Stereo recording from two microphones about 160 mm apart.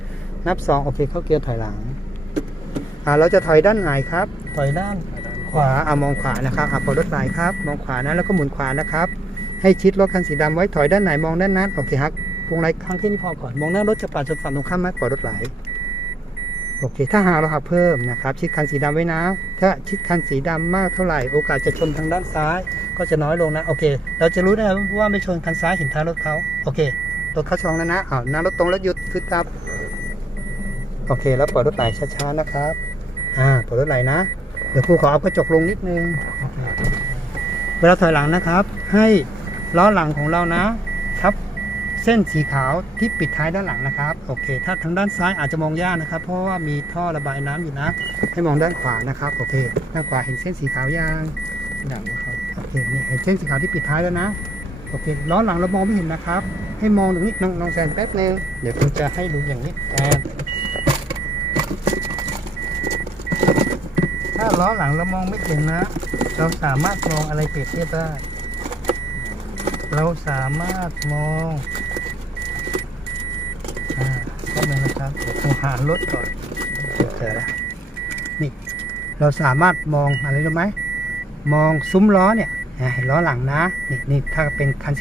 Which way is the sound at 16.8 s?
Centre (ahead or behind).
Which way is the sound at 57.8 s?
25° right (ahead or behind).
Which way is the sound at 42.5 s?
5° left (ahead or behind).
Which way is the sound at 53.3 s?
15° right (ahead or behind).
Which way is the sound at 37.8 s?
10° left (ahead or behind).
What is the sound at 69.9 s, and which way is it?
Speech, 30° right (ahead or behind).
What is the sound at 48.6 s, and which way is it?
Speech, 25° right (ahead or behind).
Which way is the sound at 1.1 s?
30° left (ahead or behind).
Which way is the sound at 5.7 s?
10° right (ahead or behind).